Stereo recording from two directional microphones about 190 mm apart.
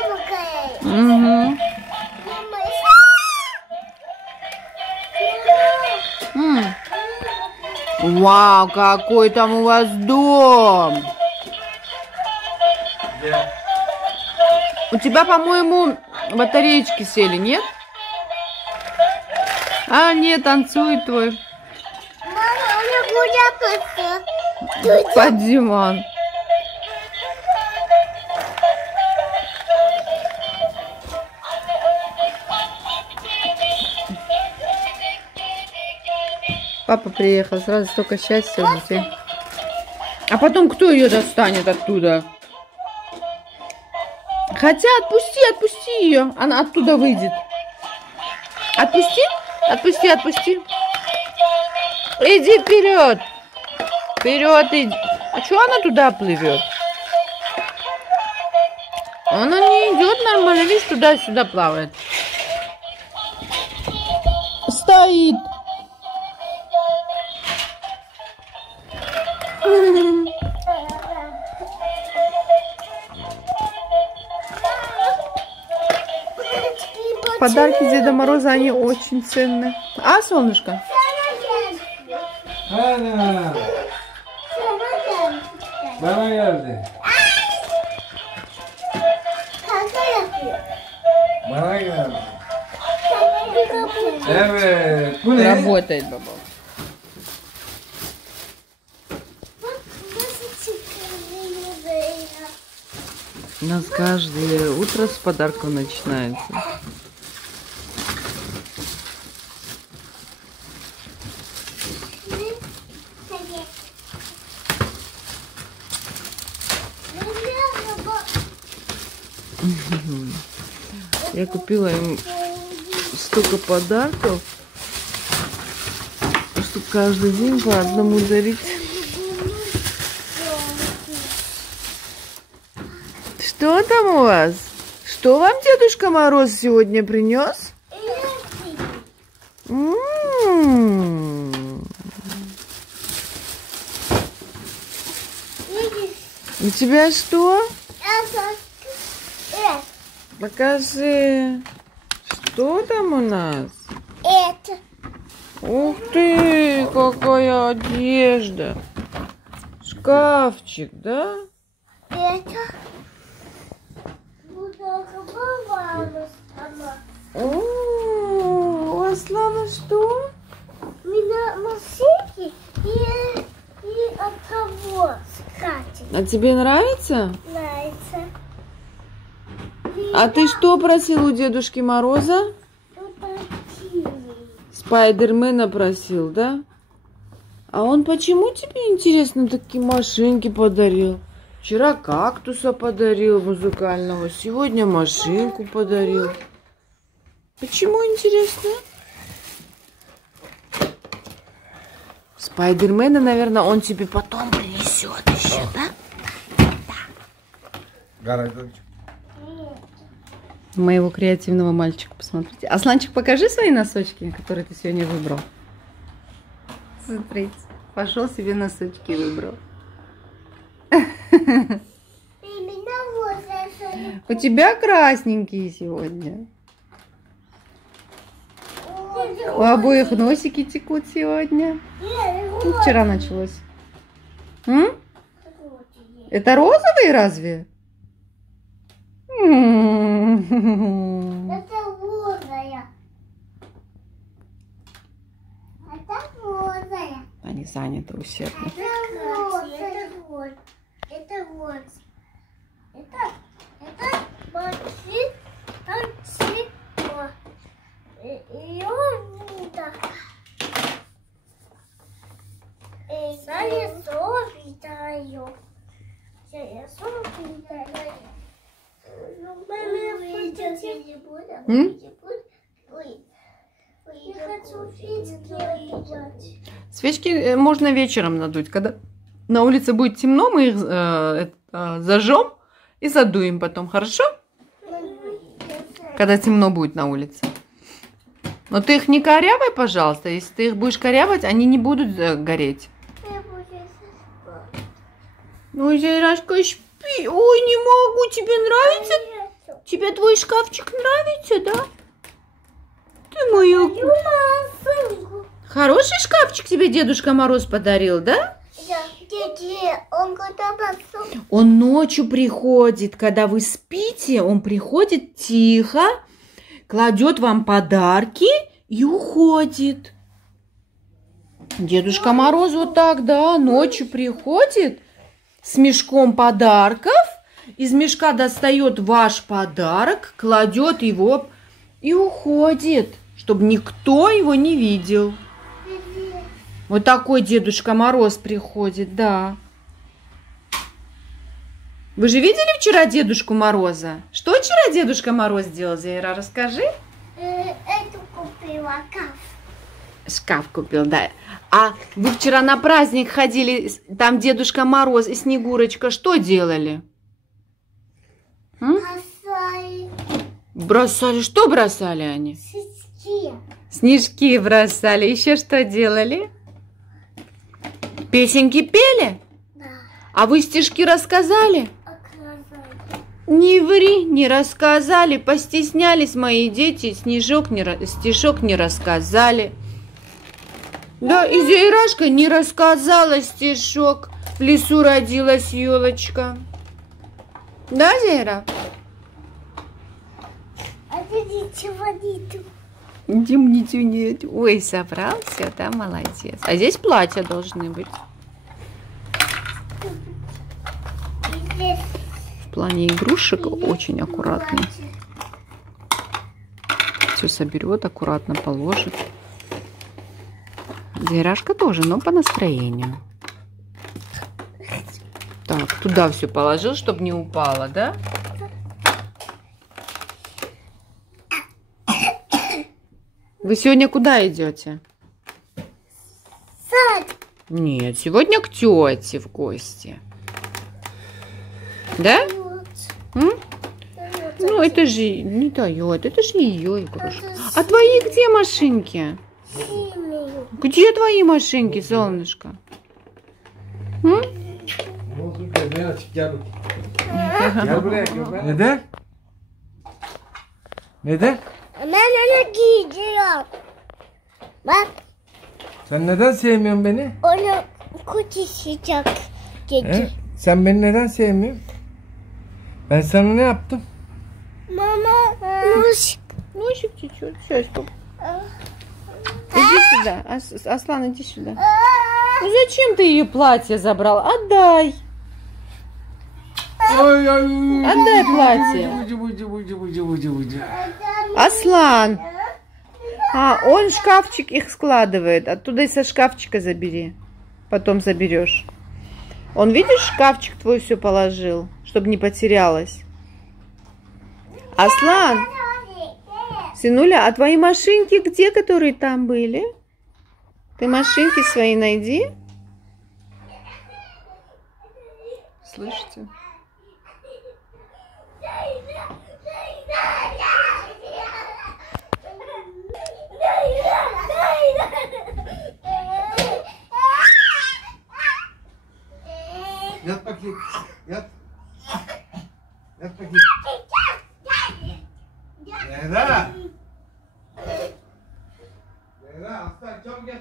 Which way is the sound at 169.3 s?
15° left (ahead or behind).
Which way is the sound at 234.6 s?
15° left (ahead or behind).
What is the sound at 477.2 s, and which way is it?
A man's voice, centre (ahead or behind).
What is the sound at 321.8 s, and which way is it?
Speech, centre (ahead or behind).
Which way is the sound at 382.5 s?
10° right (ahead or behind).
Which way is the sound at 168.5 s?
10° left (ahead or behind).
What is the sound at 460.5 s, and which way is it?
Speech, 20° left (ahead or behind).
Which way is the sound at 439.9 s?
15° right (ahead or behind).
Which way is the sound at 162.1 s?
20° right (ahead or behind).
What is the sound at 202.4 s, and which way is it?
Speech, 15° right (ahead or behind).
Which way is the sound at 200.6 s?
15° right (ahead or behind).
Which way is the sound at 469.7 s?
30° right (ahead or behind).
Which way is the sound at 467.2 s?
25° right (ahead or behind).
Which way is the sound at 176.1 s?
30° left (ahead or behind).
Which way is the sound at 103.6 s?
5° right (ahead or behind).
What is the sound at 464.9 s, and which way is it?
Child singing, 40° right (ahead or behind).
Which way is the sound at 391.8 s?
5° left (ahead or behind).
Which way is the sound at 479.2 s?
Centre (ahead or behind).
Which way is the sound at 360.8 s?
5° right (ahead or behind).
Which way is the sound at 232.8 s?
15° left (ahead or behind).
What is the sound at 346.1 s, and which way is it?
Speech, 5° left (ahead or behind).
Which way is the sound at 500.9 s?
5° left (ahead or behind).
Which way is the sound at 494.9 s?
5° left (ahead or behind).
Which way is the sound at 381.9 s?
25° right (ahead or behind).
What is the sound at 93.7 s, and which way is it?
Speech, 5° left (ahead or behind).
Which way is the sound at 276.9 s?
Centre (ahead or behind).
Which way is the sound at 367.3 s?
15° left (ahead or behind).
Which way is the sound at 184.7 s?
30° left (ahead or behind).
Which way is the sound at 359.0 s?
10° right (ahead or behind).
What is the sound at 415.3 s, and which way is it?
Speech, 15° right (ahead or behind).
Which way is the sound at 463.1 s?
10° left (ahead or behind).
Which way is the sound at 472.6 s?
20° left (ahead or behind).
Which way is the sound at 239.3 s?
20° left (ahead or behind).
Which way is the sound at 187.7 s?
25° left (ahead or behind).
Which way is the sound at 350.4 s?
Centre (ahead or behind).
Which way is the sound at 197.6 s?
15° right (ahead or behind).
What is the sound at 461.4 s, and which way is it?
Speech, 15° left (ahead or behind).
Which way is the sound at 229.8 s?
15° left (ahead or behind).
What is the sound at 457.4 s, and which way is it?
A child's voice, 20° right (ahead or behind).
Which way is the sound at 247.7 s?
10° left (ahead or behind).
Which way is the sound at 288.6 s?
Centre (ahead or behind).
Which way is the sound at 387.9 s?
15° right (ahead or behind).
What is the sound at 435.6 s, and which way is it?
Speech, 15° right (ahead or behind).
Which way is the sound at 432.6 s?
25° right (ahead or behind).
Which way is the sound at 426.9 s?
15° right (ahead or behind).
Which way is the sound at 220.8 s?
15° left (ahead or behind).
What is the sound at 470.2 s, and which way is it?
A woman's voice, 15° left (ahead or behind).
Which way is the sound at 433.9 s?
Centre (ahead or behind).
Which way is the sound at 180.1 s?
30° left (ahead or behind).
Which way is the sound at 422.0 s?
10° left (ahead or behind).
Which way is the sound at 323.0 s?
5° right (ahead or behind).